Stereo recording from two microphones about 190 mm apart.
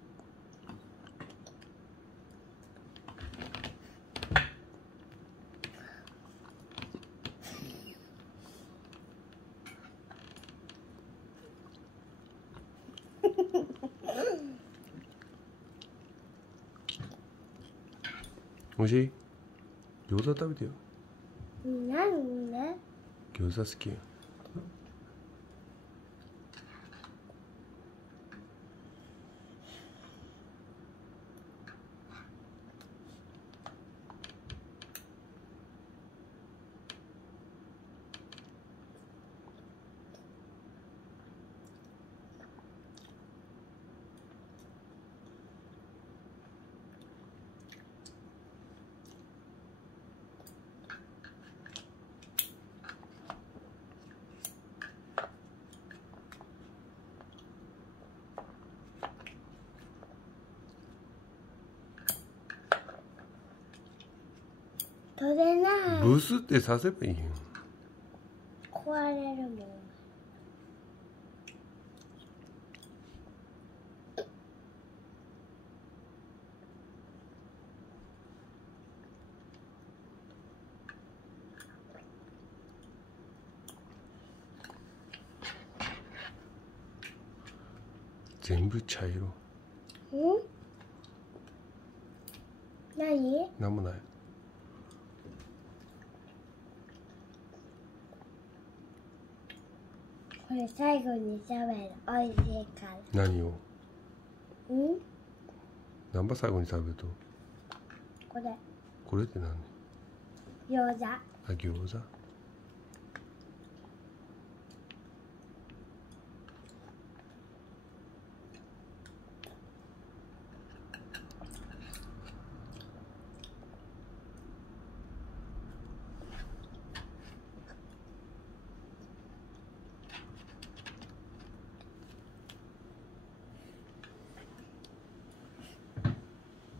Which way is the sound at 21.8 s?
10° right (ahead or behind).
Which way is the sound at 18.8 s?
5° right (ahead or behind).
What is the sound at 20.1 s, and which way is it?
Speech, 10° right (ahead or behind).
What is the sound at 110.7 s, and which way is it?
Speech, 10° right (ahead or behind).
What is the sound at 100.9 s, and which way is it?
Speech, 10° right (ahead or behind).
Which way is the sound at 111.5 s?
Centre (ahead or behind).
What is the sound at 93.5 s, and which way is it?
Speech, centre (ahead or behind).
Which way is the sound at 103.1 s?
5° left (ahead or behind).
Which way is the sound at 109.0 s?
5° left (ahead or behind).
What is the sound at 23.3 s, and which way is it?
Speech, 5° right (ahead or behind).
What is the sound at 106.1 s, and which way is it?
Speech, centre (ahead or behind).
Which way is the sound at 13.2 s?
10° right (ahead or behind).